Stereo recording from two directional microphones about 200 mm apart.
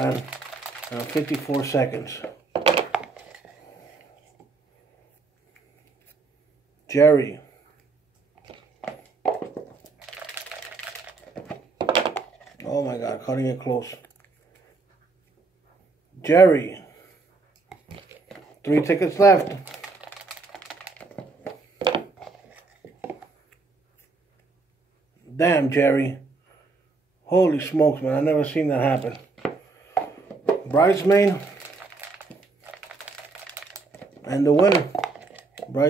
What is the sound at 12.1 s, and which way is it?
Speech, 15° left (ahead or behind).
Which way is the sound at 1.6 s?
15° left (ahead or behind).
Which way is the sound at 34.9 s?
Centre (ahead or behind).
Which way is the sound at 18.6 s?
15° left (ahead or behind).